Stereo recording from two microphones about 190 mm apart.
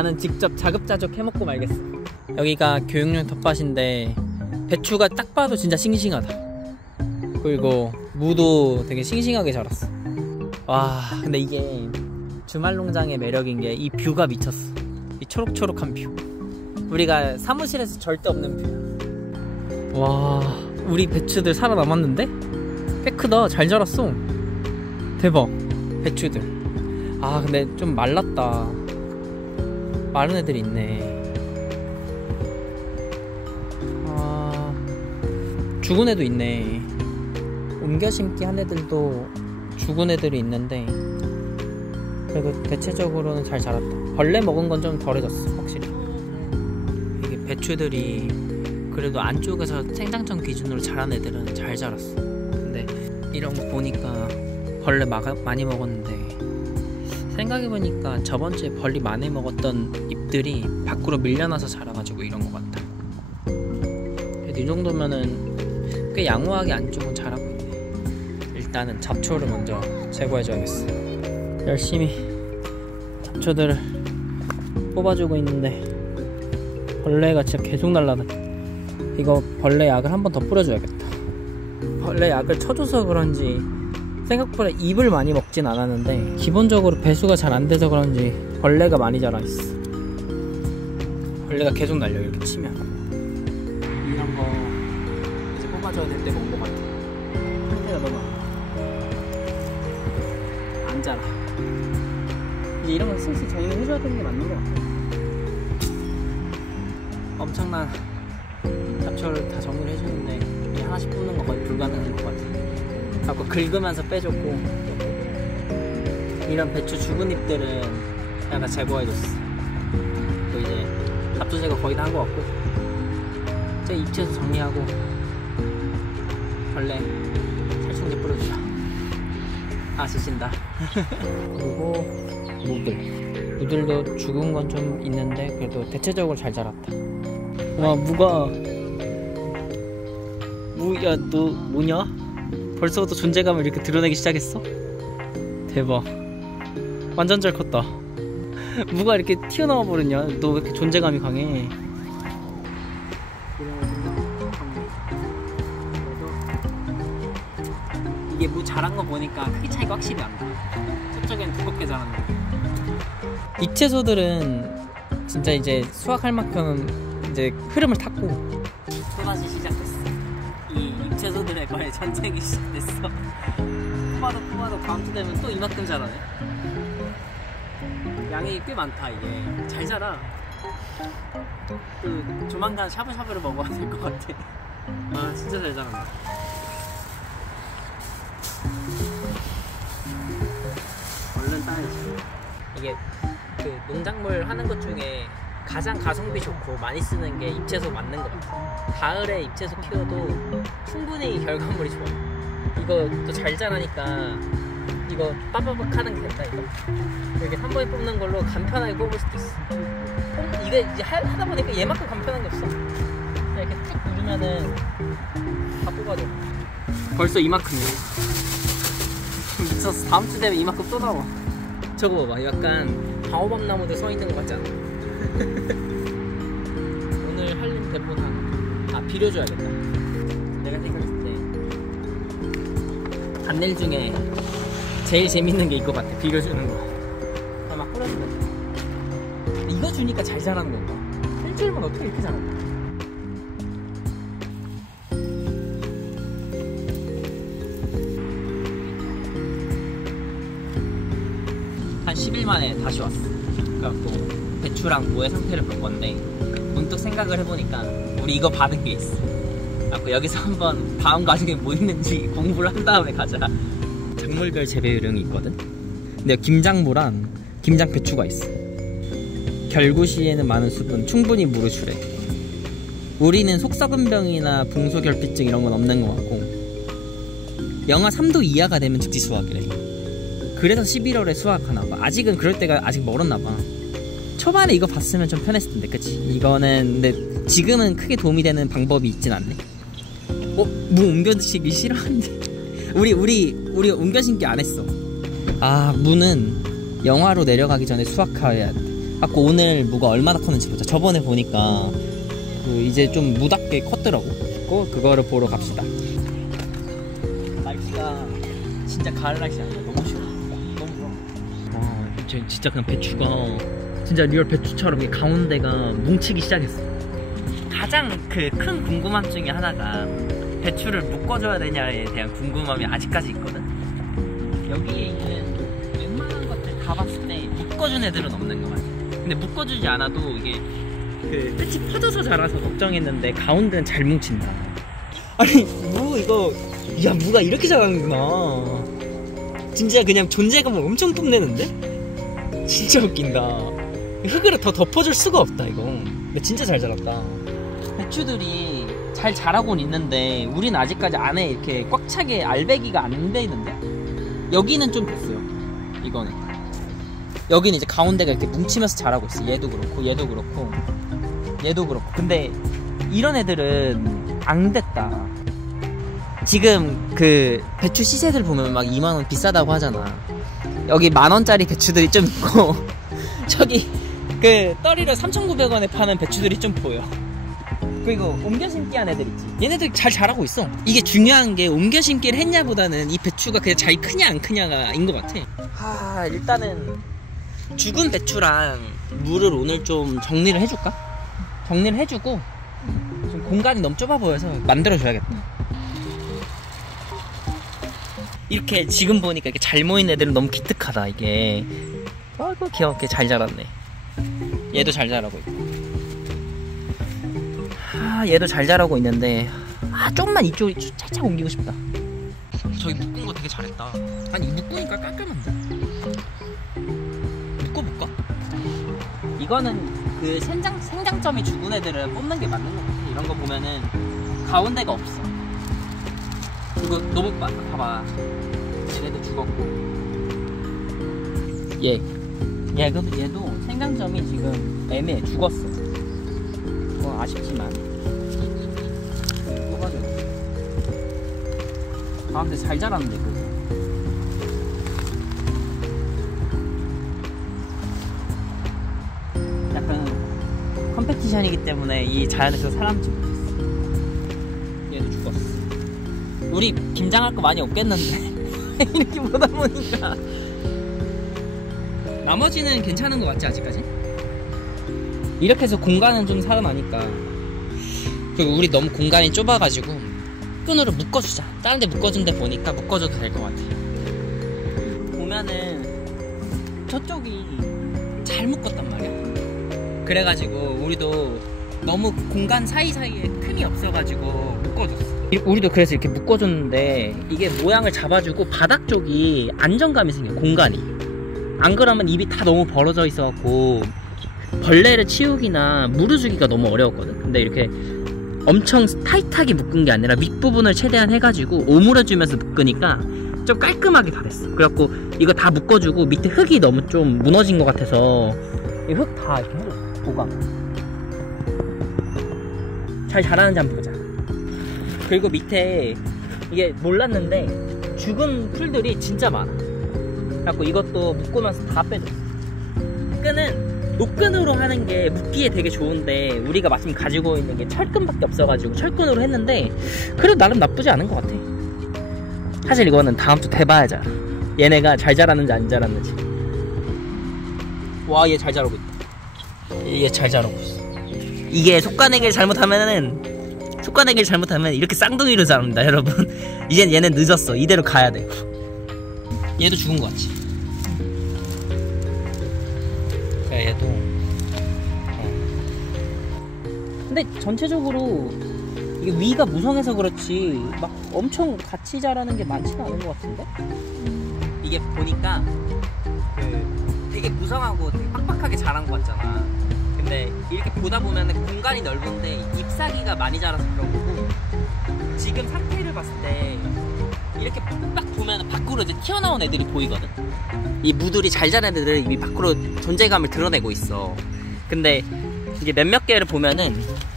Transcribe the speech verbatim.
나는 직접 자급자족 해먹고 말겠어. 여기가 교육용 텃밭인데 배추가 딱 봐도 진짜 싱싱하다. 그리고 무도 되게 싱싱하게 자랐어. 와, 근데 이게 주말 농장의 매력인 게 이 뷰가 미쳤어. 이 초록초록한 뷰. 우리가 사무실에서 절대 없는 뷰. 와, 우리 배추들 살아남았는데? 꽤 크다. 잘 자랐어. 대박. 배추들. 아, 근데 좀 말랐다. 마른 애들이 있네. 아, 죽은 애도 있네. 옮겨 심기 한 애들도 죽은 애들이 있는데 그리고 대체적으로는 잘 자랐다. 벌레 먹은 건 좀 덜해졌어, 확실히. 이게 배추들이 그래도 안쪽에서 생장점 기준으로 자란 애들은 잘 자랐어. 근데 이런 거 보니까 벌레 막, 많이 먹었는데 생각해보니까 저번주에 벌레 많이 먹었던 잎들이 밖으로 밀려나서 자라가지고 이런 것 같다. 그래도 이 정도면은 꽤 양호하게 안쪽은 자라고 있네. 일단은 잡초를 먼저 제거해줘야겠어. 열심히 잡초들을 뽑아주고 있는데 벌레가 진짜 계속 날라다녀. 이거 벌레 약을 한 번 더 뿌려줘야겠다. 벌레 약을 쳐줘서 그런지 생각보다 잎을 많이 먹진 않았는데 기본적으로 배수가 잘 안 돼서 그런지 벌레가 많이 자라있어. 벌레가 계속 날려, 이렇게 치면. 이런 거 이제 뽑아줘야 될 때가 온 것 같아. 상태가 너무 안 자라. 이제 이런 건 슬슬 정리해줘야 되는 게 맞는 것 같아. 엄청난 잡초를 다 정리를 해주는데 이 하나씩 뽑는 거 거의 불가능한 것 같아. 자꾸 긁으면서 빼줬고, 이런 배추 죽은 잎들은 그냥 다 제거해줬어. 또 이제 잡초 제거 거의 다 한 것 같고, 이제 입채소 정리하고 벌레 살충제 뿌려주자. 아, 지친다. 그리고 무들 무들도 죽은 건 좀 있는데 그래도 대체적으로 잘 자랐다. 와, 무가 무, 야, 너 뭐냐? 벌써부터 존재감을 이렇게 드러내기 시작했어? 대박. 완전 잘 컸다. 무가 이렇게 튀어나와 버렸냐? 너 왜 이렇게 존재감이 강해? 이게 무 자란 거 보니까 크기 차이가 확실히 안 나. 저쪽엔 두껍게 자랐는데. 이 채소들은 진짜 이제 수확할 만큼 이제 흐름을 탔고 또다시 시작됐어. 이 임채소들의 과일 전쟁이 시작됐어. 뽑아도 뽑아도 다음 주 되면 또 이만큼 자라네. 양이 꽤 많다. 이게 잘 자라. 그 조만간 샤브샤브를 먹어야 될 것 같아. 아 진짜 잘 자란다. 얼른 따야지. 이게 그 농작물 하는 것 중에 가장 가성비 좋고 많이 쓰는 게 잎채소 맞는 것 같아. 가을에 잎채소 키워도 충분히 결과물이 좋아. 이거 또 잘 자라니까 이거 빠바박 하는 게 된다. 이거 이렇게 한 번에 뽑는 걸로 간편하게 뽑을 수도 있어. 이게 이제 하다 보니까 얘만큼 간편한 게 없어. 이렇게 쭉 누르면은 다 뽑아줘. 벌써 이만큼이야. 미쳤어. 다음 주 되면 이만큼 또 나와. 저거 봐봐. 약간 바오밥 나무들 서 있는 거 같지 않아? 오늘 할 일 대본 하나. 아 비료줘야겠다. 내가 생각했을 때 단일 중에 제일 재밌는 게 이거 같아. 비료주는 거. 아, 막 뿌려주면 돼. 이거 주니까 잘 자라는 건가? 일주일만 어떻게 이렇게 자랄까? 한 십 일 만에 다시 왔어. 그래갖고 배추랑 무의 상태를 볼 건데 문득 생각을 해보니까 우리 이거 받은 게 있어. 그래갖고 여기서 한번 다음 과정에 뭐 있는지 공부를 한 다음에 가자. 작물별 재배 요령이 있거든? 근데 김장무랑 김장배추가 있어. 결구시에는 많은 숲은 충분히 물을 주래. 우리는 속썩은 병이나 붕소결핍증 이런 건 없는 것 같고 영하 삼 도 이하가 되면 즉시 수확이래. 그래서 십일월에 수확하나봐. 아직은 그럴 때가 아직 멀었나봐. 초반에 이거 봤으면 좀 편했을 텐데 그치? 이거는 근데 지금은 크게 도움이 되는 방법이 있진 않네. 어? 무 옮겨시기 싫어하는데 우리 우리 우리 옮겨신기 안 했어. 아 무는 영하로 내려가기 전에 수확해야 돼. 아까 오늘 무가 얼마나 컸는지 보자. 저번에 보니까 그 이제 좀 무답게 컸더라고. 그거를 보러 갑시다. 날씨가 진짜 가을 날씨 아니야. 너무 시원해. 너무 좋아. 어, 진짜 그냥 배추가 진짜 리얼 배추처럼 가운데가 뭉치기 시작했어. 가장 그 큰 궁금함 중에 하나가 배추를 묶어줘야 되냐에 대한 궁금함이 아직까지 있거든. 여기에 있는 웬만한 것들 다 봤을 때 묶어준 애들은 없는 것 같아. 근데 묶어주지 않아도 이게 그 끝이 퍼져서 자라서 걱정했는데 가운데는 잘 뭉친다. 아니 무 이거 야 무가 이렇게 자라는구나. 진짜 그냥 존재감을 엄청 뽐내는데? 진짜 웃긴다. 흙을 더 덮어줄 수가 없다 이거. 근데 진짜 잘 자랐다. 배추들이 잘 자라곤 있는데 우린 아직까지 안에 이렇게 꽉 차게 알배기가 안 되는데? 여기는 좀 됐어요. 이거는 여기는 이제 가운데가 이렇게 뭉치면서 자라고 있어. 얘도 그렇고 얘도 그렇고 얘도 그렇고. 근데 이런 애들은 안 됐다. 지금 그 배추 시세들 보면 막 이만 원 비싸다고 하잖아. 여기 만 원짜리 배추들이 좀 있고 저기 그 떨이를 삼천구백 원에 파는 배추들이 좀 보여. 그리고 옮겨 심기 한 애들 있지. 얘네들 잘 자라고 있어. 이게 중요한 게 옮겨 심기를 했냐 보다는 이 배추가 그냥 잘 크냐 안 크냐가 인 것 같아. 하, 일단은 죽은 배추랑 물을 오늘 좀 정리를 해줄까? 정리를 해주고 좀 공간이 너무 좁아 보여서 만들어줘야겠다. 이렇게 지금 보니까 이렇게 잘 모인 애들은 너무 기특하다. 이게 아이고 귀엽게 잘 자랐네. 얘도 잘 자라고 있고 아 얘도 잘 자라고 있는데 아 좀만 이쪽 살짝 옮기고 싶다. 저기 묶은 거 되게 잘했다. 아니 묶으니까 깔끔한데? 묶어볼까? 이거는 그 생장, 생장점이 죽은 애들은 뽑는 게 맞는 것 같아. 이런 거 보면은 가운데가 없어. 이거 너무 빠, 봐봐. 얘네도 죽었고 얘 얘도, 얘도 생장점이 지금 애매해. 죽었어. 어, 아쉽지만 뽑아줘. 아 근데 잘 자랐는데 그거. 약간 컴페티션이기 때문에 이 자연에서 살아남지 못했어. 얘도 죽었어. 우리 김장할 거 많이 없겠는데 이렇게 보다 보니까. 나머지는 괜찮은 거 맞지 아직까지? 이렇게 해서 공간은 좀 살아나니까. 그리고 우리 너무 공간이 좁아가지고 끈으로 묶어주자. 다른 데 묶어준 데 보니까 묶어줘도 될 것 같아. 보면은 저쪽이 잘 묶었단 말이야. 그래가지고 우리도 너무 공간 사이사이에 틈이 없어가지고 묶어줬어. 우리도 그래서 이렇게 묶어줬는데 이게 모양을 잡아주고 바닥 쪽이 안정감이 생겨. 공간이 안 그러면 입이 다 너무 벌어져 있어갖고 벌레를 치우기나 물어주기가 너무 어려웠거든. 근데 이렇게 엄청 타이트하게 묶은 게 아니라 윗부분을 최대한 해가지고 오므려주면서 묶으니까 좀 깔끔하게 다 됐어. 그래갖고 이거 다 묶어주고 밑에 흙이 너무 좀 무너진 것 같아서 이 흙 다 이렇게 해줘. 보강 잘 자라는지 한번 보자. 그리고 밑에 이게 몰랐는데 죽은 풀들이 진짜 많아. 그래갖고 이것도 묶으면서 다 빼줬어. 끈은 노끈으로 하는 게 묶기에 되게 좋은데 우리가 마침 가지고 있는 게 철끈밖에 없어가지고 철끈으로 했는데 그래도 나름 나쁘지 않은 것 같아. 사실 이거는 다음 주 돼봐야죠. 얘네가 잘 자랐는지 안 자랐는지. 와, 얘 잘 자라고 있다. 얘 잘 자라고 있어. 이게 속가내기를 잘못하면은 속가내기를 잘못하면 이렇게 쌍둥이로 자랍니다 여러분. 이젠 얘는 늦었어. 이대로 가야 돼. 얘도 죽은 것 같지? 얘도 어. 근데 전체적으로 이게 위가 무성해서 그렇지 막 엄청 같이 자라는 게 많지는 않은 것 같은데? 이게 보니까 그 되게 무성하고 되게 빡빡하게 자란 것 같잖아. 근데 이렇게 보다 보면 공간이 넓은데 잎사귀가 많이 자라서 그런 거고, 지금 상태를 봤을 때 이렇게 딱 보면 밖으로 이제 튀어나온 애들이 보이거든. 이 무들이 잘 자란 애들은 이미 밖으로 존재감을 드러내고 있어. 근데 이게 몇몇 개를 보면은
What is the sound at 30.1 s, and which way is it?
Speech, 5° right (ahead or behind).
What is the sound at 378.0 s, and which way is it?
Speech, 40° right (ahead or behind).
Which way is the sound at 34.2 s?
Centre (ahead or behind).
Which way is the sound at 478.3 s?
50° left (ahead or behind).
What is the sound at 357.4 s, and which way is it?
Speech, 25° right (ahead or behind).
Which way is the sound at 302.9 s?
50° left (ahead or behind).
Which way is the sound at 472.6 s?
25° left (ahead or behind).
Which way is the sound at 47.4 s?
Centre (ahead or behind).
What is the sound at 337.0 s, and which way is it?
Speech, 45° left (ahead or behind).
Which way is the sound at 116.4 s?
Centre (ahead or behind).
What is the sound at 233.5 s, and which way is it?
Speech, 15° left (ahead or behind).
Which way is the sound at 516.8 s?
60° left (ahead or behind).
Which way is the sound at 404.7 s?
35° right (ahead or behind).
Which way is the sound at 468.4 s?
60° left (ahead or behind).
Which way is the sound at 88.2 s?
15° right (ahead or behind).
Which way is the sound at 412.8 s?
35° left (ahead or behind).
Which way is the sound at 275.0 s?
60° left (ahead or behind).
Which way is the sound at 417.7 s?
60° left (ahead or behind).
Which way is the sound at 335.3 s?
35° left (ahead or behind).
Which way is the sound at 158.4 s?
Centre (ahead or behind).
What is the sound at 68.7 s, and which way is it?
Speech, 5° right (ahead or behind).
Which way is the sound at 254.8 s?
25° left (ahead or behind).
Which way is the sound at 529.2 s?
90° left.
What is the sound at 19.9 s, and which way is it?
Speech, 5° right (ahead or behind).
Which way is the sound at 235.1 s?
25° left (ahead or behind).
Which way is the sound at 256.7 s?
25° left (ahead or behind).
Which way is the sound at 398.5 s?
35° right (ahead or behind).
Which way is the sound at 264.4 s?
75° left (ahead or behind).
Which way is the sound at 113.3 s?
Centre (ahead or behind).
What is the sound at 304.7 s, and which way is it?
Speech, 45° left (ahead or behind).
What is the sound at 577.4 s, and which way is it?
Speech, 25° left (ahead or behind).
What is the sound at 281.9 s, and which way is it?
Speech, 60° left (ahead or behind).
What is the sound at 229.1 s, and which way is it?
Speech, 25° right (ahead or behind).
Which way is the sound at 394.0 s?
50° left (ahead or behind).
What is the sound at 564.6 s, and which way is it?
Speech, 15° left (ahead or behind).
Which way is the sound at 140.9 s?
Centre (ahead or behind).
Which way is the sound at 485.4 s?
55° left (ahead or behind).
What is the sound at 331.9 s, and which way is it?
Speech, 70° left (ahead or behind).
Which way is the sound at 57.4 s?
Centre (ahead or behind).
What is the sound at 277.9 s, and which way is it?
Speech, 60° left (ahead or behind).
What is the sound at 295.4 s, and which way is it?
Speech, 45° left (ahead or behind).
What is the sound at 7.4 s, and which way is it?
Speech, centre (ahead or behind).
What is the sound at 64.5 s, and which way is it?
Speech, 5° right (ahead or behind).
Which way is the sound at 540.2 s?
40° left (ahead or behind).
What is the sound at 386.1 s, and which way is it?
Speech, 10° left (ahead or behind).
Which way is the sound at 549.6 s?
40° left (ahead or behind).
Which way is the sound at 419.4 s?
5° left (ahead or behind).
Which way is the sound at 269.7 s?
65° left (ahead or behind).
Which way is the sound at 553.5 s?
45° left (ahead or behind).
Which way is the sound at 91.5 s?
5° right (ahead or behind).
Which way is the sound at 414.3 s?
65° left (ahead or behind).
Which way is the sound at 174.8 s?
Centre (ahead or behind).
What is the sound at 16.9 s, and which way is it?
Speech, 5° right (ahead or behind).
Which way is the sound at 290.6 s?
60° left (ahead or behind).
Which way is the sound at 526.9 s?
85° left.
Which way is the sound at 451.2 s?
15° left (ahead or behind).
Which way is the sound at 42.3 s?
10° right (ahead or behind).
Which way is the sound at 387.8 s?
35° left (ahead or behind).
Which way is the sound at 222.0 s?
70° left (ahead or behind).